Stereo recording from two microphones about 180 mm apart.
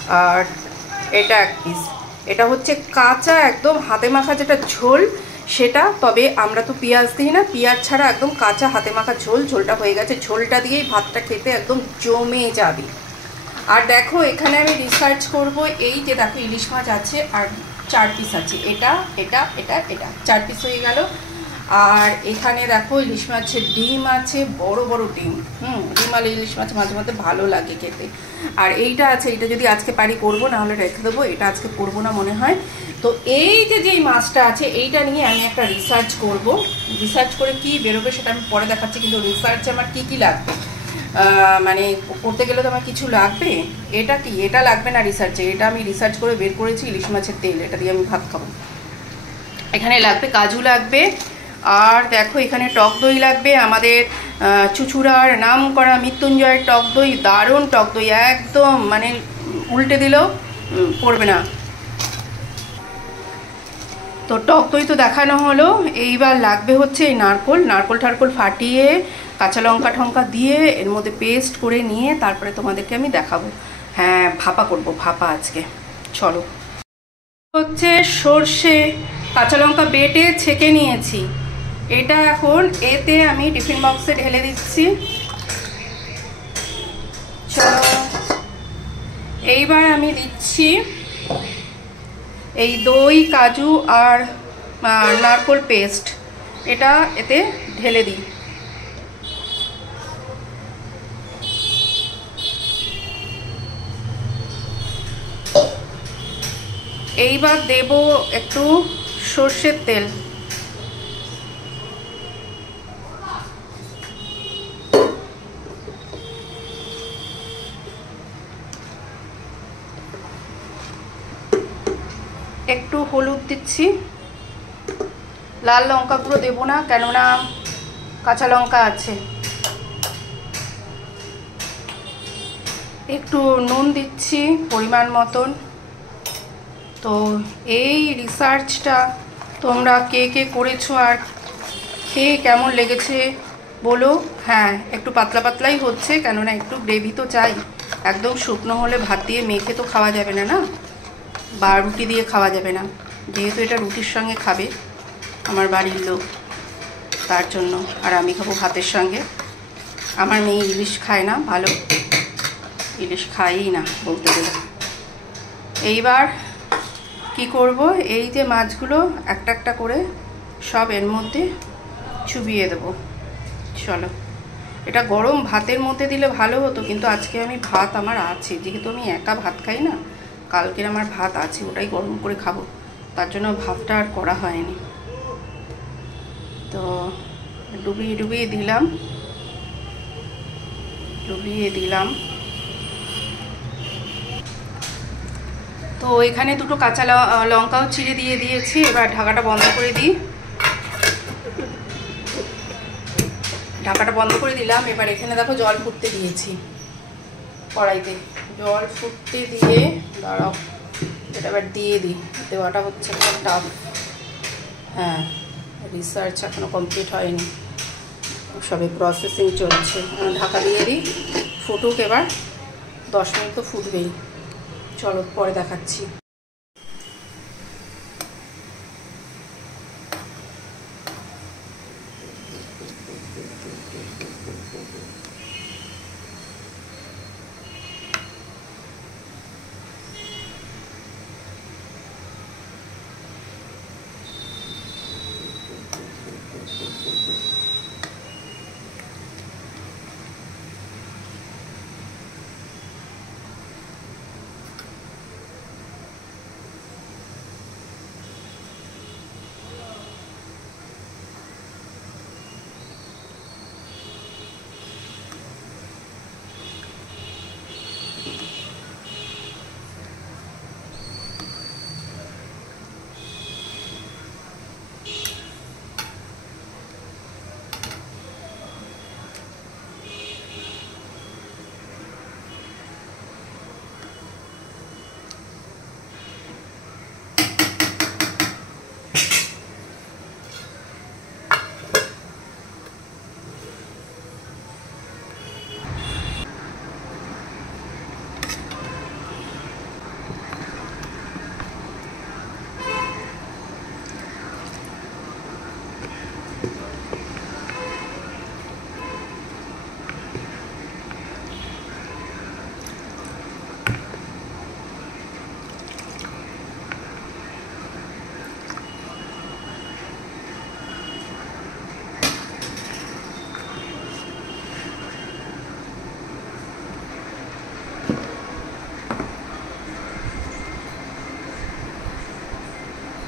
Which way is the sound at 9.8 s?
15° left (ahead or behind).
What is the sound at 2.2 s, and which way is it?
A woman's voice, 10° left (ahead or behind).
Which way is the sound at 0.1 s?
10° left (ahead or behind).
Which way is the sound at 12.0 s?
15° left (ahead or behind).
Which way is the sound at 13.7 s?
20° left (ahead or behind).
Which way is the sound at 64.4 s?
Centre (ahead or behind).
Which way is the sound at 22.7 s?
25° left (ahead or behind).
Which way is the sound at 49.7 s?
Centre (ahead or behind).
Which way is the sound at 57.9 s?
5° left (ahead or behind).